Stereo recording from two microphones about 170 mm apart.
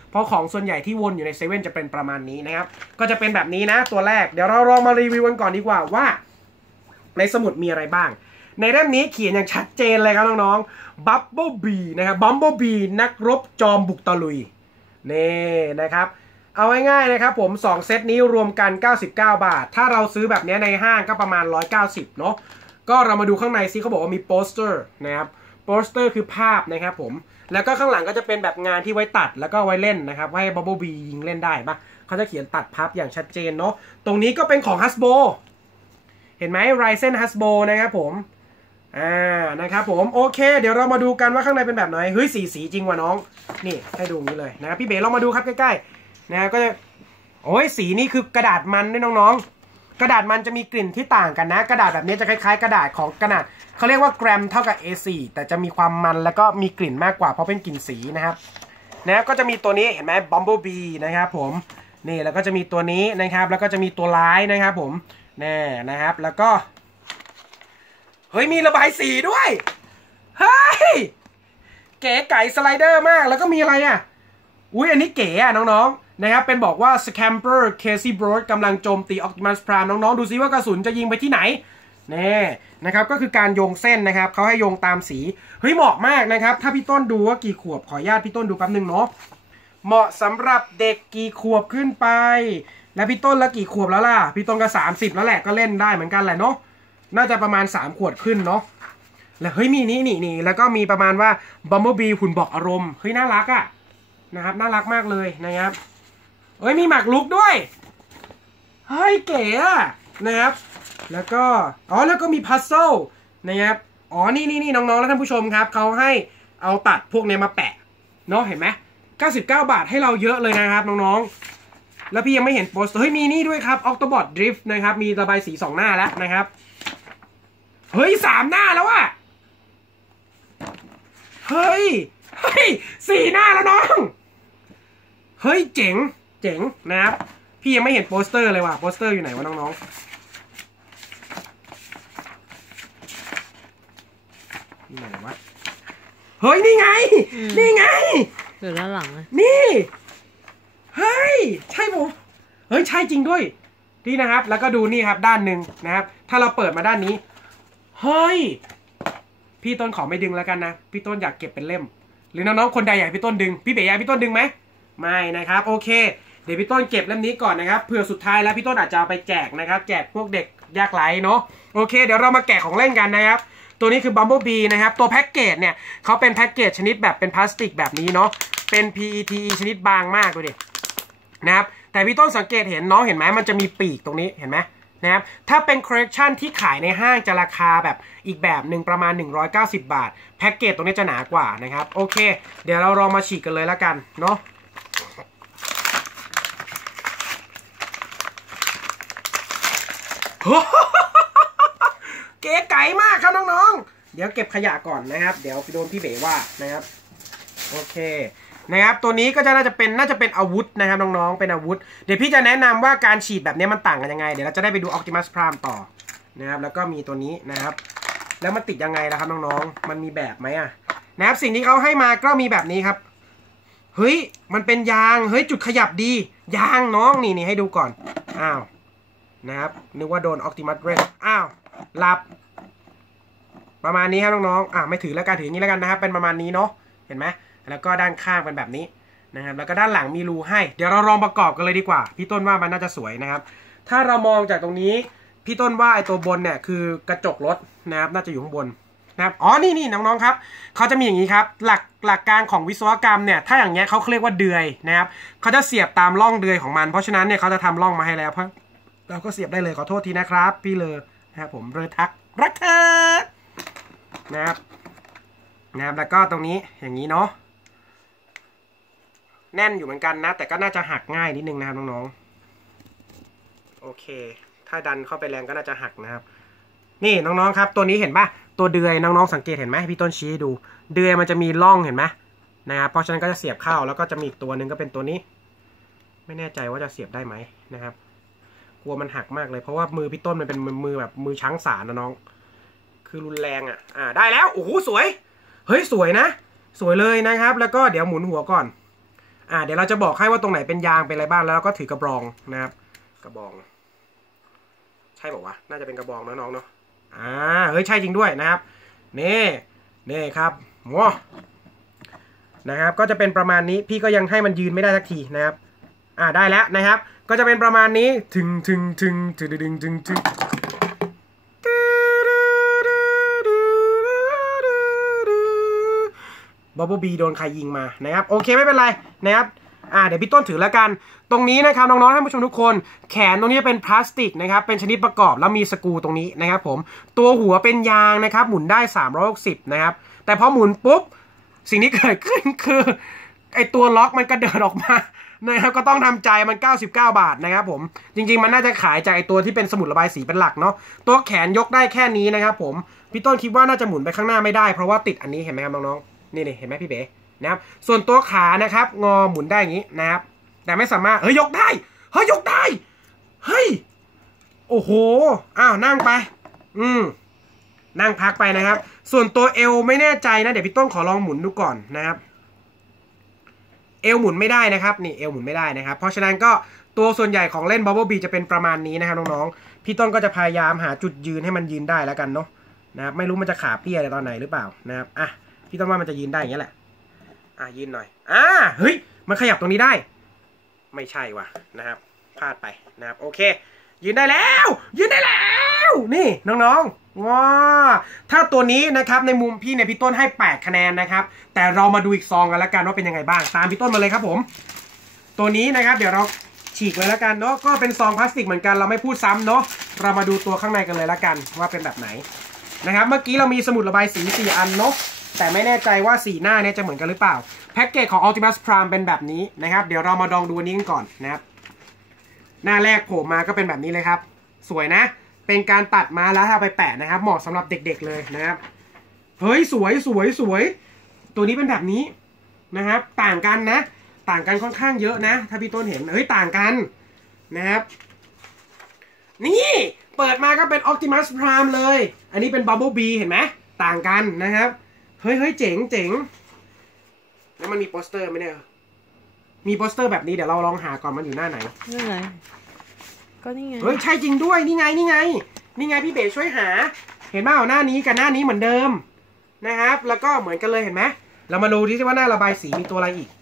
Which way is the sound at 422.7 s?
Centre (ahead or behind).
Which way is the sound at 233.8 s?
Centre (ahead or behind).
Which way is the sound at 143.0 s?
Centre (ahead or behind).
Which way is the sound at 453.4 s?
10° left (ahead or behind).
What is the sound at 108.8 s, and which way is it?
Speech, centre (ahead or behind).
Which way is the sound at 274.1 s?
Centre (ahead or behind).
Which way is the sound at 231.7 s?
Centre (ahead or behind).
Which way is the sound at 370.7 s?
5° right (ahead or behind).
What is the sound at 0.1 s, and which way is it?
Speech, centre (ahead or behind).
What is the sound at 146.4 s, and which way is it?
Speech, 10° right (ahead or behind).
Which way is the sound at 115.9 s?
Centre (ahead or behind).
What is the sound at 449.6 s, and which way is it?
Speech, 5° right (ahead or behind).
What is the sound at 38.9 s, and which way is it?
Speech, 10° right (ahead or behind).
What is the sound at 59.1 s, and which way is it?
Speech, 5° right (ahead or behind).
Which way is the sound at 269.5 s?
Centre (ahead or behind).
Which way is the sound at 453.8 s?
Centre (ahead or behind).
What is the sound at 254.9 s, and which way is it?
Speech, 5° right (ahead or behind).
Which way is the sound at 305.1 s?
Centre (ahead or behind).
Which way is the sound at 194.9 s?
Centre (ahead or behind).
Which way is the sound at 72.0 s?
5° right (ahead or behind).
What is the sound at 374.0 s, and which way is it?
A man's voice, centre (ahead or behind).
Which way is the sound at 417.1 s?
5° left (ahead or behind).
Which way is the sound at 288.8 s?
5° right (ahead or behind).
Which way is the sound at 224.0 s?
Centre (ahead or behind).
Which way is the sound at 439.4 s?
Centre (ahead or behind).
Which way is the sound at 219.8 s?
10° right (ahead or behind).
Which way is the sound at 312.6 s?
Centre (ahead or behind).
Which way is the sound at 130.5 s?
5° right (ahead or behind).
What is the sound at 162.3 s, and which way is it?
Speech, centre (ahead or behind).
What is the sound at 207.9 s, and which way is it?
Speech, centre (ahead or behind).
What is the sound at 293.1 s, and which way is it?
Speech, 5° right (ahead or behind).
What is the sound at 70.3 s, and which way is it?
Wail, centre (ahead or behind).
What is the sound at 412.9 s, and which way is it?
Speech, centre (ahead or behind).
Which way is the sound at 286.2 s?
5° right (ahead or behind).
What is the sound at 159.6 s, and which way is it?
Speech, 5° right (ahead or behind).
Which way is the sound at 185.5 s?
5° left (ahead or behind).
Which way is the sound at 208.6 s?
5° left (ahead or behind).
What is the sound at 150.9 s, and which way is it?
Speech, 5° right (ahead or behind).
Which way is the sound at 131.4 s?
5° left (ahead or behind).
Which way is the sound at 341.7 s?
5° right (ahead or behind).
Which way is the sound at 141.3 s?
Centre (ahead or behind).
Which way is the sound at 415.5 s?
20° right (ahead or behind).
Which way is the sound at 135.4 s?
5° left (ahead or behind).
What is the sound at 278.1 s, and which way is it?
Speech, 10° left (ahead or behind).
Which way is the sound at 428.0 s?
10° left (ahead or behind).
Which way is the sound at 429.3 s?
5° right (ahead or behind).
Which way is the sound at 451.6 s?
10° left (ahead or behind).